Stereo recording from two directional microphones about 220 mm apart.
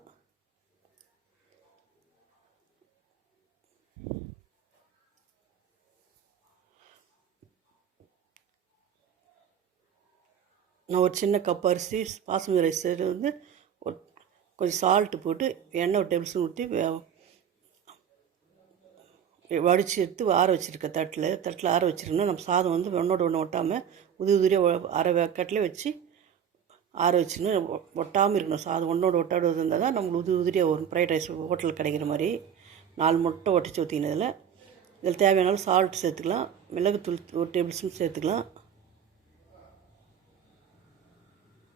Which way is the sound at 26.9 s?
30° right (ahead or behind).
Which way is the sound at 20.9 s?
30° right (ahead or behind).